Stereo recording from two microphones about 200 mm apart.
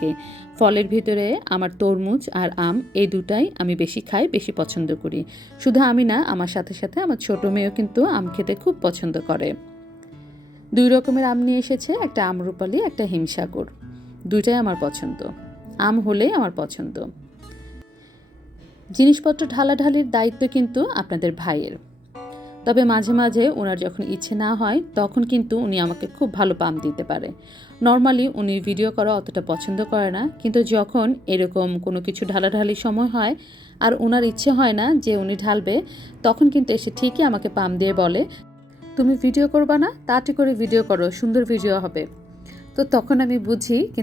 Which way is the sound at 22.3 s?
20° right (ahead or behind).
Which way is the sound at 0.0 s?
30° right (ahead or behind).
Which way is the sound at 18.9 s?
20° right (ahead or behind).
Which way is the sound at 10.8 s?
20° right (ahead or behind).